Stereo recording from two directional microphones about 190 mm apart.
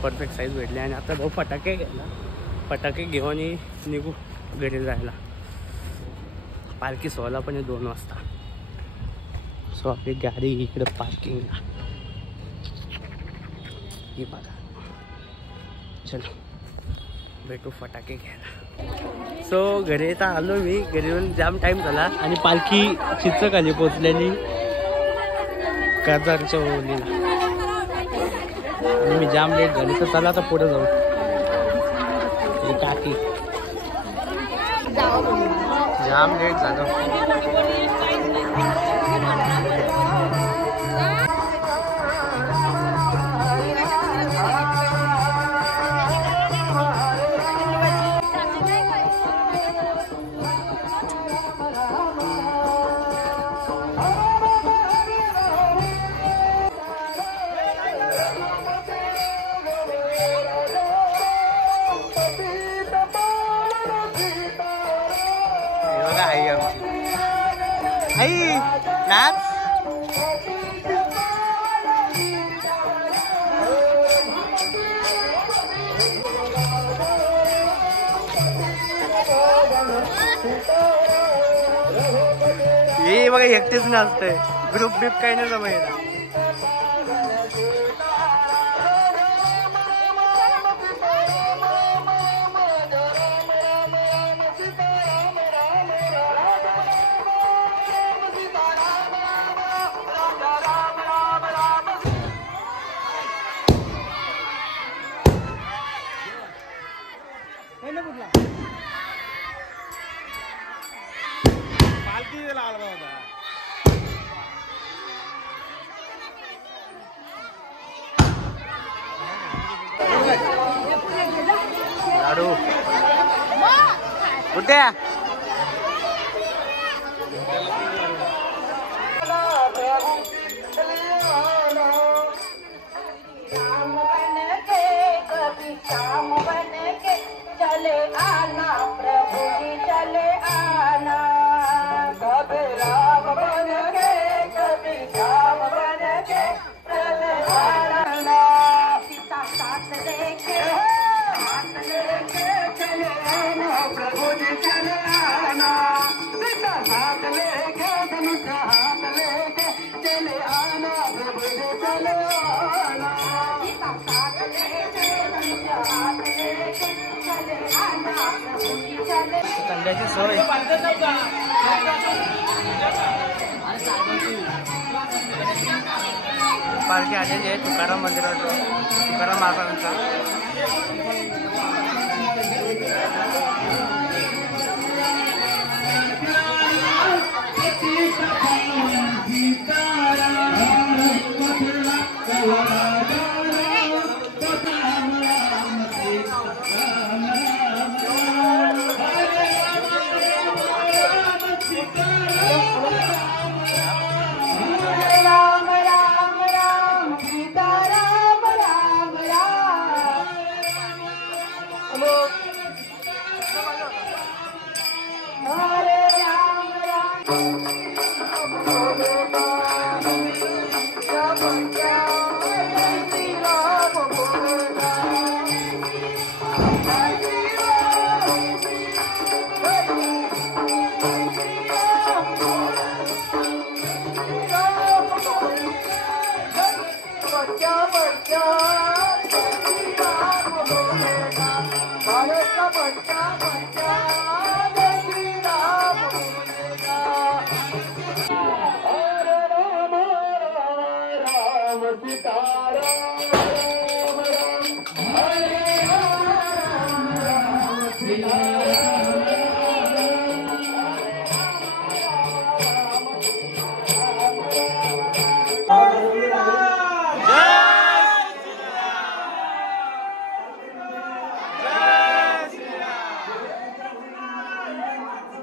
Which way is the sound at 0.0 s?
10° left (ahead or behind).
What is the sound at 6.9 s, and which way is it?
Speech, 10° left (ahead or behind).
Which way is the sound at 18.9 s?
10° right (ahead or behind).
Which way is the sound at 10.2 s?
25° right (ahead or behind).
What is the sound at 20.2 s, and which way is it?
Speech, 10° right (ahead or behind).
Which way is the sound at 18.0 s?
10° left (ahead or behind).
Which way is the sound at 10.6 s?
5° right (ahead or behind).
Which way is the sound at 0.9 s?
10° right (ahead or behind).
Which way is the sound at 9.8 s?
10° right (ahead or behind).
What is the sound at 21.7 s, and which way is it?
Speech, 10° right (ahead or behind).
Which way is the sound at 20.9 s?
10° left (ahead or behind).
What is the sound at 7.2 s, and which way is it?
Speech, 5° right (ahead or behind).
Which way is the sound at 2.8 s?
10° left (ahead or behind).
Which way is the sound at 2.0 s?
10° left (ahead or behind).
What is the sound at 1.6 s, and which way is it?
Speech, 10° left (ahead or behind).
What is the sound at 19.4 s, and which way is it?
Speech, 10° left (ahead or behind).